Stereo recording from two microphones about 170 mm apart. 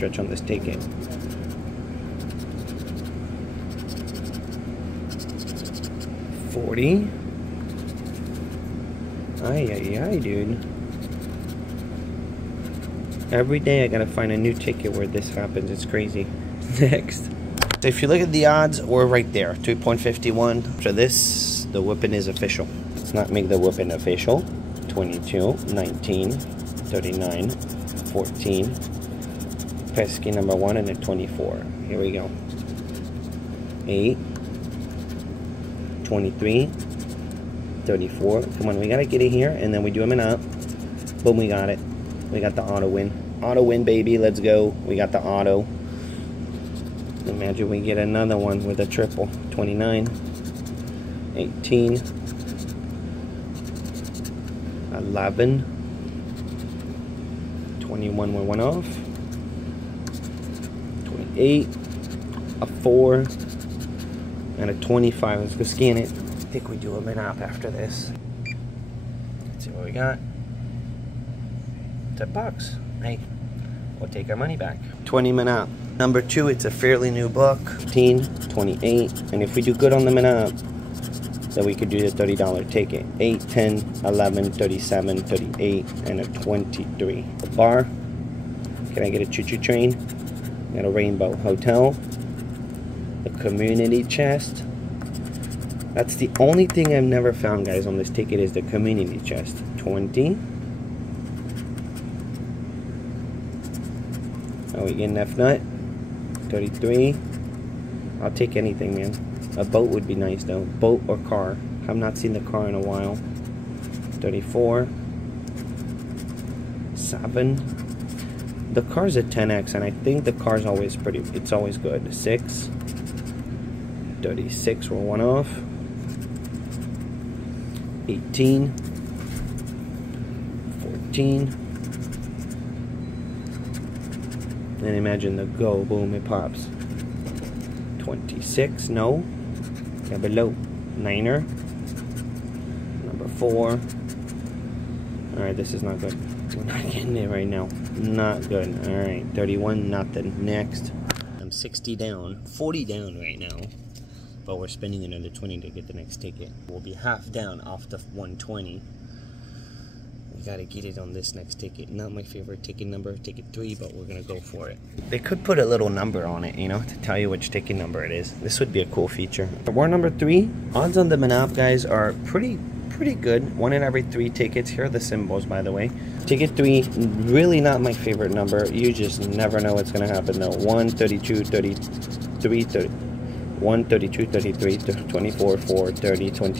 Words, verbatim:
stretch on this taking. forty. Ay, ay, ay, dude. Every day I gotta find a new ticket where this happens. It's crazy. Next. So if you look at the odds, we're right there. two point five one. After this, the whipping is official. Let's not make the whipping official. twenty-two, nineteen, thirty-nine, fourteen. Pesky number one and a twenty-four. Here we go. eight, twenty-three, thirty-four. Come on, we gotta get it here, and then we do them in up. Boom, we got it. We got the auto win. Auto win, baby. Let's go. We got the auto. Imagine we get another one with a triple. twenty-nine, eighteen, eleven, twenty-one with one off. twenty-eight, a four, and a twenty-five. Let's go scan it. I think we do a min up after this. Let's see what we got. ten bucks. Hey, we'll take our money back. twenty min up. Number two, it's a fairly new book. fifteen, twenty-eight, and if we do good on the min up, then we could do the thirty dollar ticket. eight, ten, eleven, thirty-seven, thirty-eight, and a twenty-three. The bar. Can I get a choo-choo train? Got a rainbow hotel. The community chest. That's the only thing I've never found, guys, on this ticket is the community chest. twenty. Are we getting F nut? thirty-three. I'll take anything, man. A boat would be nice, though. Boat or car. I've not seen the car in a while. thirty-four. seven. The car's a ten X, and I think the car's always pretty, it's always good. six. thirty-six, roll one off. eighteen. fourteen. And imagine the go, boom, it pops. twenty-six, no. Yeah, below. Niner. Number four. Alright, this is not good. We're not getting it right now. Not good. Alright, thirty-one, nothing. Next. I'm sixty down. forty down right now. But we're spending another twenty to get the next ticket. We'll be half down off the one twenty. We gotta get it on this next ticket. Not my favorite ticket number, ticket three, but we're gonna go for it. They could put a little number on it, you know, to tell you which ticket number it is. This would be a cool feature. War number three, odds on the Manop, guys, are pretty pretty good. One in every three tickets. Here are the symbols, by the way. Ticket three, really not my favorite number. You just never know what's gonna happen though. one, thirty-two, thirty-three, thirty. one, thirty-two, thirty-three, twenty-four, four, thirty, twenty.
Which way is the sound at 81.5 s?
5° left (ahead or behind).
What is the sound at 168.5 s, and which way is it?
Speech, 25° left (ahead or behind).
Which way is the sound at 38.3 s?
15° left (ahead or behind).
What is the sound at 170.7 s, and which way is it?
Speech, 15° right (ahead or behind).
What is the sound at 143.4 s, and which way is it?
Speech, 10° left (ahead or behind).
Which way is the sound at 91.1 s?
10° right (ahead or behind).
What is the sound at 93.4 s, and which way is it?
Speech, 10° left (ahead or behind).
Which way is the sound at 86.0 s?
Centre (ahead or behind).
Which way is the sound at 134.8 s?
5° left (ahead or behind).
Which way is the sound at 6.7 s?
Centre (ahead or behind).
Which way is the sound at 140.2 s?
10° left (ahead or behind).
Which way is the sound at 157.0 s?
25° right (ahead or behind).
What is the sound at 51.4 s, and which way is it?
Speech, 5° left (ahead or behind).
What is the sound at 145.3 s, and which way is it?
Speech, 10° left (ahead or behind).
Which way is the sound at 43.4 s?
Centre (ahead or behind).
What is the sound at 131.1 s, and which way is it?
Speech, 10° left (ahead or behind).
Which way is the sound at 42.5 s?
15° left (ahead or behind).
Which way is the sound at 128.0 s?
10° left (ahead or behind).